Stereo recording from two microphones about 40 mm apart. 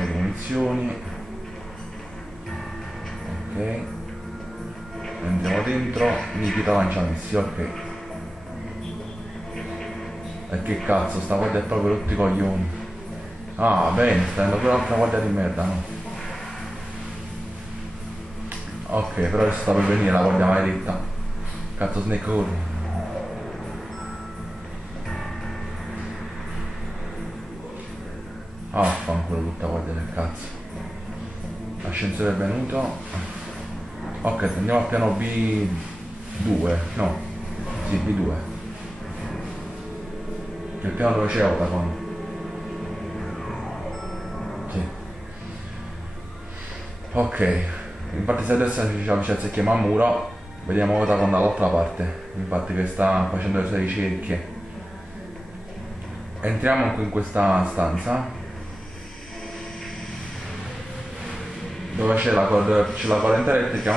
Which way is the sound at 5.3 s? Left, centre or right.
Centre.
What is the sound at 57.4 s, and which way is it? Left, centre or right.
Speech, right.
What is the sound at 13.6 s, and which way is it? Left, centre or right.
A man's voice, right.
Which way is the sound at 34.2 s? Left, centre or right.
Right.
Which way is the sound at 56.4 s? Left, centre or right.
Right.